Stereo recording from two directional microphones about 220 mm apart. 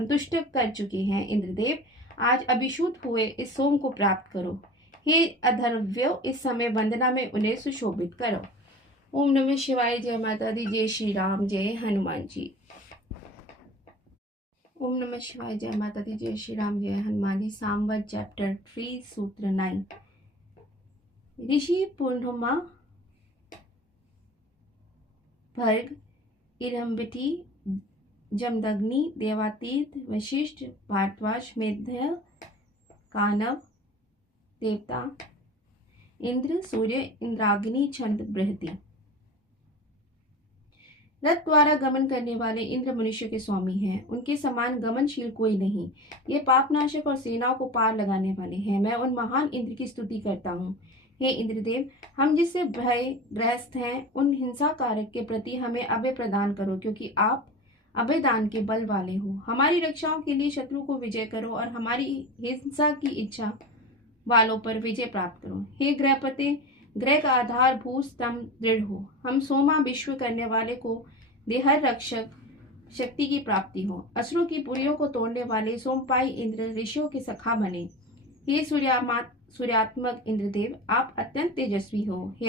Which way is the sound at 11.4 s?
20° left (ahead or behind).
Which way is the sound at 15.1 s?
20° left (ahead or behind).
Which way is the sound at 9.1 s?
25° left (ahead or behind).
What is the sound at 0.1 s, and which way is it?
A woman's voice, 15° left (ahead or behind).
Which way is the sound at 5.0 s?
20° left (ahead or behind).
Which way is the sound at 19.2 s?
35° left (ahead or behind).